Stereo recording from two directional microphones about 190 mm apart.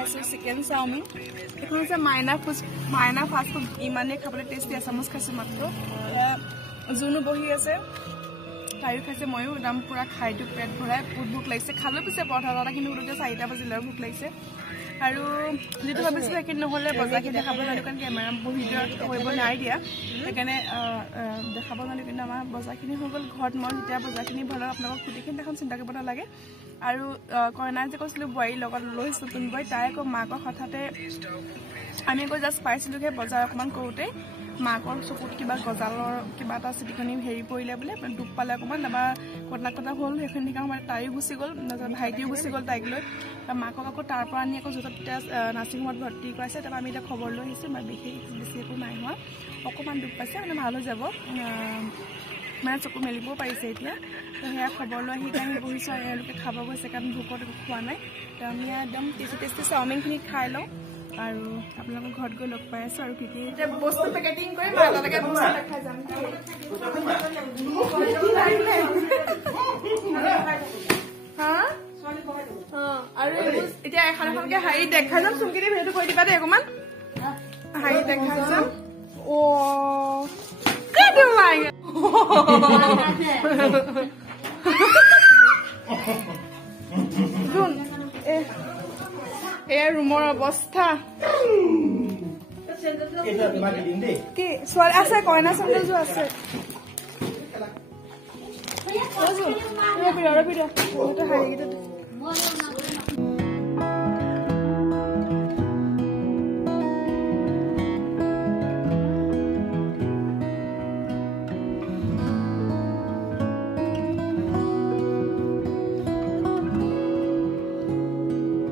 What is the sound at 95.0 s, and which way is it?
Speech, 10° left (ahead or behind).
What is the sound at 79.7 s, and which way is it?
A woman's voice, centre (ahead or behind).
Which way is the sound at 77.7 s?
15° left (ahead or behind).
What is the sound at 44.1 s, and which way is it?
A woman's voice, 5° left (ahead or behind).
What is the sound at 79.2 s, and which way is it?
Music, 20° left (ahead or behind).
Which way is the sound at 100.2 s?
35° left (ahead or behind).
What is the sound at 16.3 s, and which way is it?
Speech, centre (ahead or behind).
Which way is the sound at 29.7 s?
10° left (ahead or behind).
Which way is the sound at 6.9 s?
45° left (ahead or behind).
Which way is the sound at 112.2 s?
Centre (ahead or behind).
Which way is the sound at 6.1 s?
30° left (ahead or behind).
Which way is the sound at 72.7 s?
20° right (ahead or behind).